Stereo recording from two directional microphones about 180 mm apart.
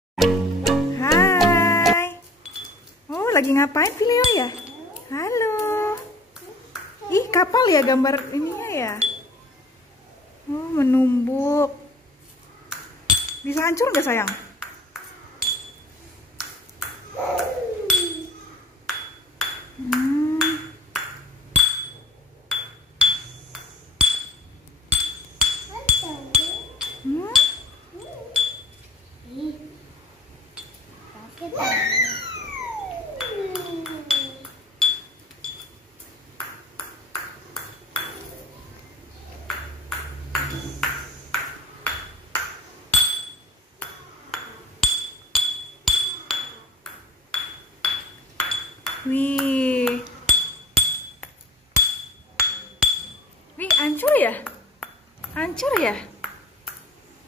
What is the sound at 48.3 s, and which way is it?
Ping, 10° left (ahead or behind).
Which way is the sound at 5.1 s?
15° left (ahead or behind).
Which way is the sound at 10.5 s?
15° left (ahead or behind).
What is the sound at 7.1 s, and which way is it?
Speech, 15° left (ahead or behind).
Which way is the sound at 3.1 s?
20° left (ahead or behind).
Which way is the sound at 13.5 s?
15° left (ahead or behind).